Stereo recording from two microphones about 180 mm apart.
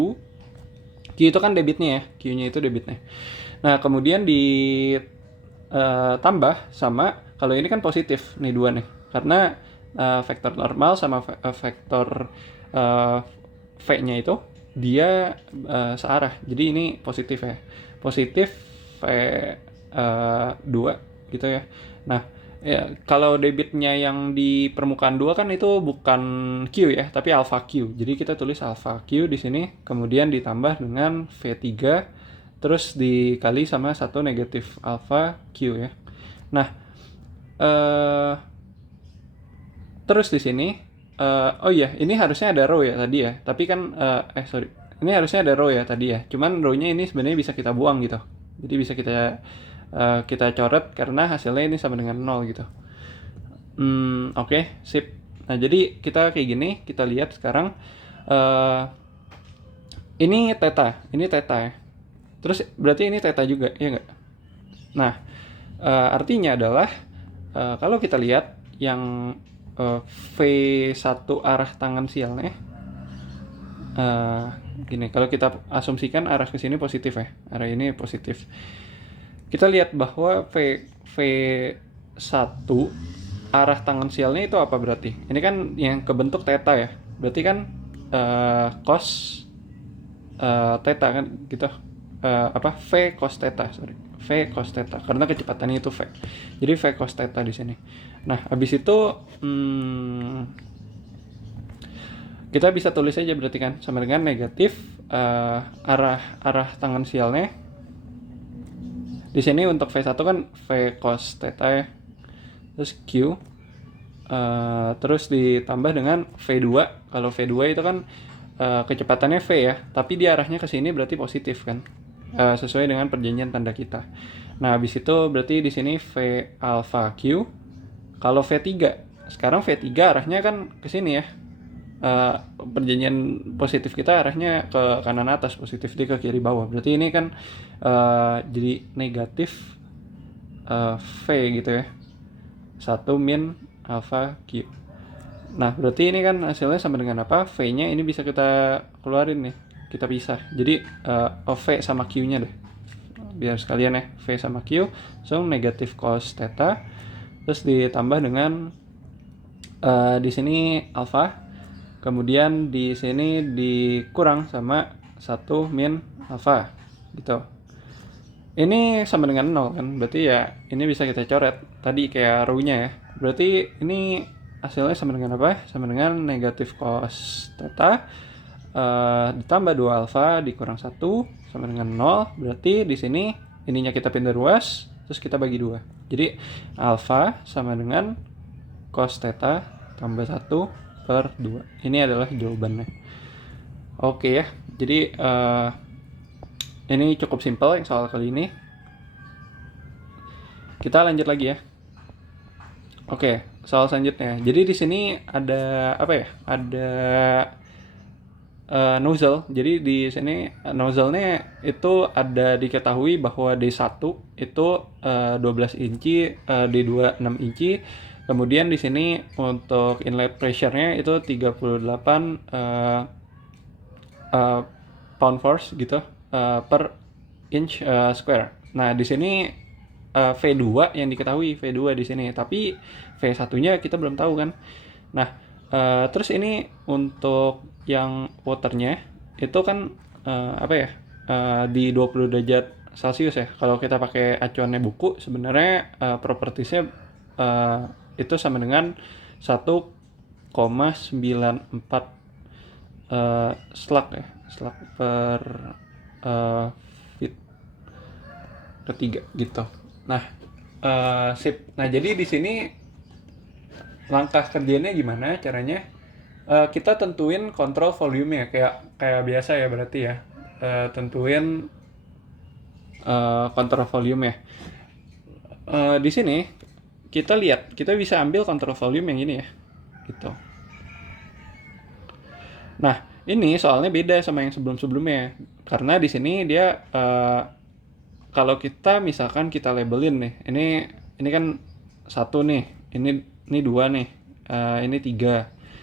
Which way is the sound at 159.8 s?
30° right (ahead or behind).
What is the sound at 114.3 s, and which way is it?
Speech, 30° right (ahead or behind).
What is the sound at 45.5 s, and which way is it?
Speech, 25° right (ahead or behind).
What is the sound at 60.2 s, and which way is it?
Speech, 30° right (ahead or behind).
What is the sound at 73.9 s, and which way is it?
Speech, 35° right (ahead or behind).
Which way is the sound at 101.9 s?
30° right (ahead or behind).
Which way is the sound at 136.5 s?
30° right (ahead or behind).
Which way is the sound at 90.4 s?
35° right (ahead or behind).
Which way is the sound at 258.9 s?
30° right (ahead or behind).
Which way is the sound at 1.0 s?
35° right (ahead or behind).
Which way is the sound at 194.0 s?
30° right (ahead or behind).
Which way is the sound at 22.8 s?
35° right (ahead or behind).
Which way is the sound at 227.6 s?
35° right (ahead or behind).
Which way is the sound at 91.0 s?
35° right (ahead or behind).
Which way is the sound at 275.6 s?
45° right (ahead or behind).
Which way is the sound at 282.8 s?
40° right (ahead or behind).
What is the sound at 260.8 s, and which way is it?
Speech, 45° right (ahead or behind).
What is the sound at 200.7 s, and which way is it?
Speech, 30° right (ahead or behind).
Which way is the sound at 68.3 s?
35° right (ahead or behind).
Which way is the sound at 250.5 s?
35° right (ahead or behind).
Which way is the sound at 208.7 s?
35° right (ahead or behind).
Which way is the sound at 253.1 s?
35° right (ahead or behind).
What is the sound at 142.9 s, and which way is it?
Speech, 30° right (ahead or behind).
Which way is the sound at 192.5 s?
30° right (ahead or behind).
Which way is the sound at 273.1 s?
30° right (ahead or behind).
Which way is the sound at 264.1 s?
45° right (ahead or behind).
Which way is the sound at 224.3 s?
35° right (ahead or behind).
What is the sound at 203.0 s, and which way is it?
Speech, 30° right (ahead or behind).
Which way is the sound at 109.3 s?
30° right (ahead or behind).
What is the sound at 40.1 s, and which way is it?
Speech, 25° right (ahead or behind).